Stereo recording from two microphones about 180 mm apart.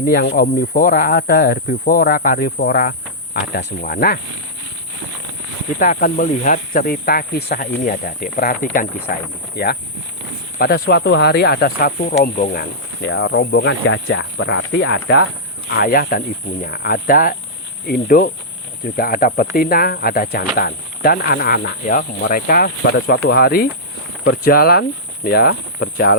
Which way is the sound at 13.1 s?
85° left.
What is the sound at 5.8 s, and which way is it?
Speech, 50° left (ahead or behind).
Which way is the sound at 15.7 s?
55° left (ahead or behind).